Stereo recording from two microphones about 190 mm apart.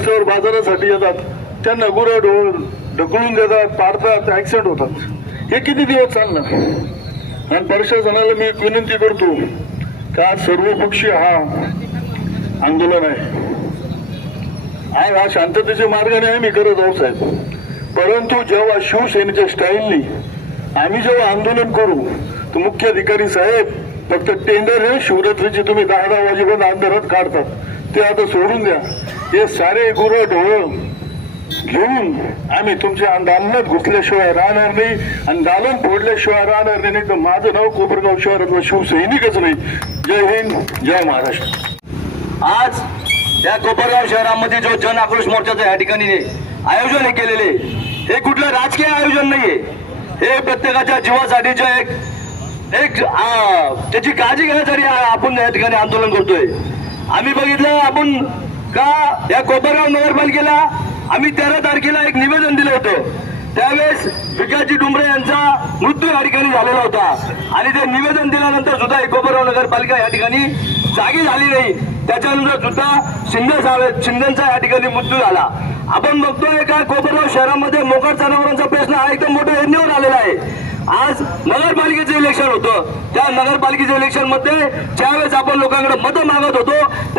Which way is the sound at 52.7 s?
35° left (ahead or behind).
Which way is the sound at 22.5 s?
45° left (ahead or behind).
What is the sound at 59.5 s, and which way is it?
A man's voice, 40° left (ahead or behind).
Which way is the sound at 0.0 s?
45° left (ahead or behind).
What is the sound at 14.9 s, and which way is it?
A man's voice, 45° left (ahead or behind).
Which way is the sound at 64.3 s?
35° left (ahead or behind).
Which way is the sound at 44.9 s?
35° left (ahead or behind).